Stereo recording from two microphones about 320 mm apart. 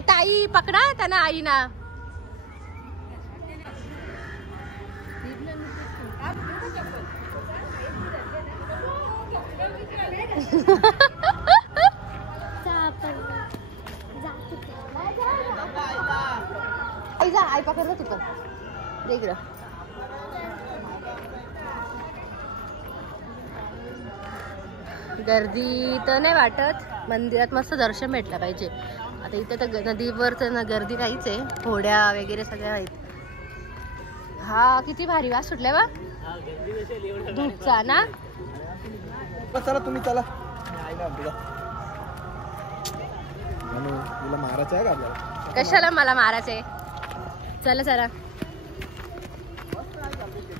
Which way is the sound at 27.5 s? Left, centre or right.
Centre.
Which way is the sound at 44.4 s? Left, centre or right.
Left.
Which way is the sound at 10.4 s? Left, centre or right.
Centre.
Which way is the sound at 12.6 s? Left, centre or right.
Left.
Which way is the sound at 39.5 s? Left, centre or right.
Centre.